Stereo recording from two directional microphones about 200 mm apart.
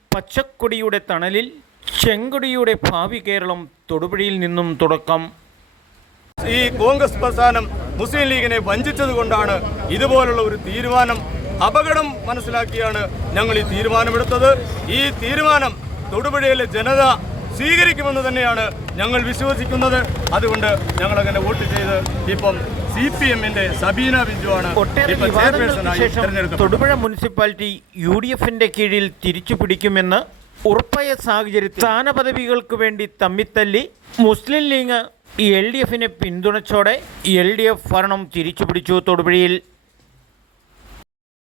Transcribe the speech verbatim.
പച്ചക്കൊടിയുടെ തണലിൽ ചെങ്കൊടിയുടെ ഭാവി കേരളം തൊടുപുഴയിൽ നിന്നും തുടക്കം. ഈ കോൺഗ്രസ് പ്രസ്ഥാനം മുസ്ലിം ലീഗിനെ വഞ്ചിച്ചത് കൊണ്ടാണ് ഇതുപോലുള്ള ഒരു തീരുമാനം, അപകടം മനസ്സിലാക്കിയാണ് ഞങ്ങൾ ഈ തീരുമാനമെടുത്തത്. ഈ തീരുമാനം തൊടുപുഴയിലെ ജനത സ്വീകരിക്കുമെന്ന് തന്നെയാണ് ഞങ്ങൾ വിശ്വസിക്കുന്നത്. അതുകൊണ്ട് ഞങ്ങളങ്ങനെ വോട്ട് ചെയ്ത് ഇപ്പം സി പി എമ്മിന്റെ Sabeena ബിജുവാണ് Thodupuzha municipality U D എഫിന്റെ കീഴിൽ തിരിച്ചു പിടിക്കുമെന്ന് ഉറപ്പായ സാഹചര്യത്തിൽ സ്ഥാനപദവികൾക്ക് വേണ്ടി തമ്മിത്തല്ലി മുസ്ലിം ലീഗ് എൽ ഡി എഫിനെ പിന്തുണച്ചോടെ എൽ ഡി എഫ് ഭരണം തിരിച്ചു പിടിച്ചു തൊടുപുഴയിൽ.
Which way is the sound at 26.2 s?
40° right (ahead or behind).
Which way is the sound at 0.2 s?
40° right (ahead or behind).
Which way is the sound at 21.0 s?
5° left (ahead or behind).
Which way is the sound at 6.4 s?
Centre (ahead or behind).